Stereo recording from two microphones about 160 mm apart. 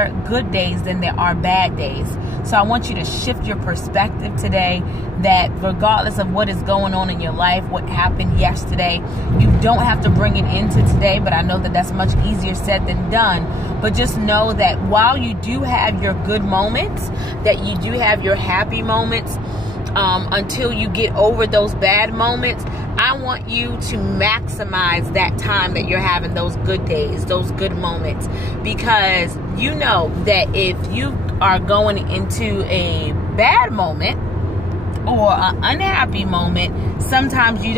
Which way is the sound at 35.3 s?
5° right (ahead or behind).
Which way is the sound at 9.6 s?
20° right (ahead or behind).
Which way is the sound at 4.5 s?
15° right (ahead or behind).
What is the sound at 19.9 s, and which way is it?
Speech, 25° right (ahead or behind).